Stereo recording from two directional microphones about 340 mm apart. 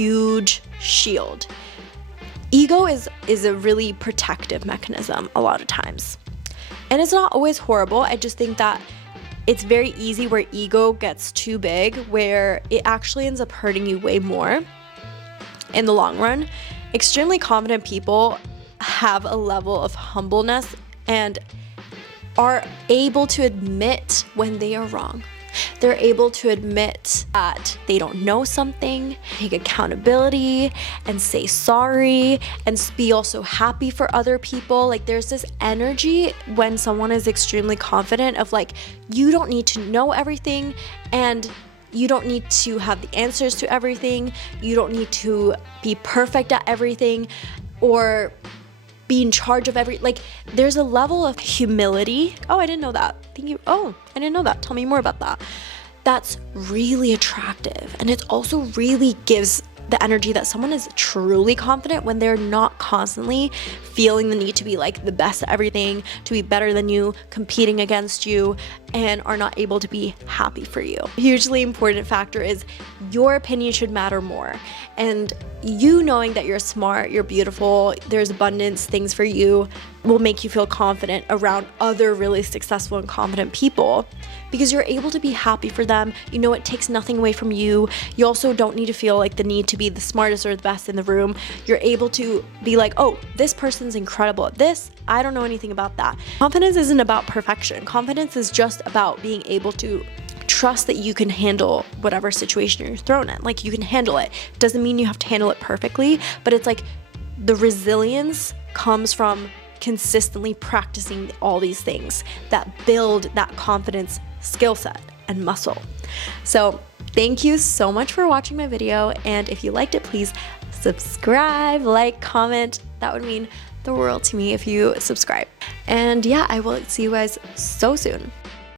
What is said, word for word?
huge shield. Ego is, is a really protective mechanism a lot of times. And it's not always horrible. I just think that it's very easy where ego gets too big, where it actually ends up hurting you way more in the long run. Extremely confident people have a level of humbleness and are able to admit when they are wrong. They're able to admit that they don't know something, take accountability and say sorry and be also happy for other people. Like, there's this energy when someone is extremely confident of like, you don't need to know everything and you don't need to have the answers to everything. You don't need to be perfect at everything or be in charge of every, like, there's a level of humility. Oh, I didn't know that. Thank you. Oh, I didn't know that. Tell me more about that. That's really attractive. And it also really gives the energy that someone is truly confident when they're not constantly feeling the need to be like the best at everything, to be better than you, competing against you, and are not able to be happy for you. A hugely important factor is your opinion should matter more. And you knowing that you're smart, you're beautiful, there's abundance, things for you, will make you feel confident around other really successful and confident people, because you're able to be happy for them. You know, it takes nothing away from you. You also don't need to feel like the need to be the smartest or the best in the room. You're able to be like, oh, this person's incredible at this. I don't know anything about that. Confidence isn't about perfection. Confidence is just about being able to trust that you can handle whatever situation you're thrown in. Like, you can handle it. Doesn't mean you have to handle it perfectly, but it's like the resilience comes from consistently practicing all these things that build that confidence skill set and muscle. So thank you so much for watching my video, and if you liked it, please subscribe, like, comment. That would mean the world to me if you subscribe. And yeah, I will see you guys so soon.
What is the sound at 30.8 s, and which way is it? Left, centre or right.
A woman's voice, centre.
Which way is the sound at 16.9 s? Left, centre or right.
Centre.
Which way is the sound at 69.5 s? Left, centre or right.
Right.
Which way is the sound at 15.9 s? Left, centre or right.
Centre.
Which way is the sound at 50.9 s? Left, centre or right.
Centre.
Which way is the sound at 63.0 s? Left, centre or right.
Centre.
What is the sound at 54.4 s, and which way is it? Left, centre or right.
Speech, centre.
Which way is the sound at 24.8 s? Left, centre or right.
Centre.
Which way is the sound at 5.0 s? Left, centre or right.
Centre.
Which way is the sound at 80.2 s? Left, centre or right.
Centre.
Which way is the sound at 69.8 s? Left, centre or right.
Centre.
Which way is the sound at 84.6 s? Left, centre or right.
Centre.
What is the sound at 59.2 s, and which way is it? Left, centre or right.
Speech, centre.